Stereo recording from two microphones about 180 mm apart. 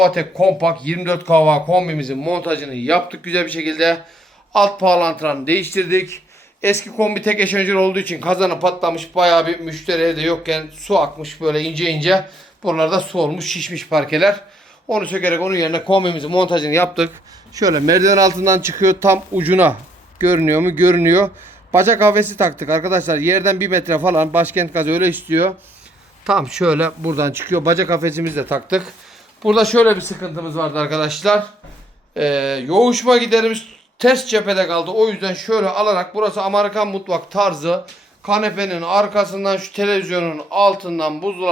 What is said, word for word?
Novatek kompakt yirmi dört kW kombimizin montajını yaptık güzel bir şekilde. Alt bağlantılarını değiştirdik. Eski kombi tek eşencil olduğu için kazanı patlamış. Bayağı bir müşteri evde yokken su akmış böyle ince ince. Buralarda su olmuş, şişmiş parkeler. Onu sökerek onun yerine kombimizin montajını yaptık. Şöyle merdiven altından çıkıyor, tam ucuna görünüyor mu? Görünüyor. Bacak kafesi taktık arkadaşlar. Yerden bir metre falan, Başkent Gaz öyle istiyor. Tam şöyle buradan çıkıyor. Bacak kafesimizi de taktık. Burada şöyle bir sıkıntımız vardı arkadaşlar. Ee, yoğuşma giderimiz ters cephede kaldı. O yüzden şöyle alarak, burası Amerikan mutfak tarzı, kanepenin arkasından şu televizyonun altından buzdolabı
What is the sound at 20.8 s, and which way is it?
A man's voice, 10° right (ahead or behind).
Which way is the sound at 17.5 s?
20° right (ahead or behind).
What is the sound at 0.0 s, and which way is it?
A man's voice, 5° left (ahead or behind).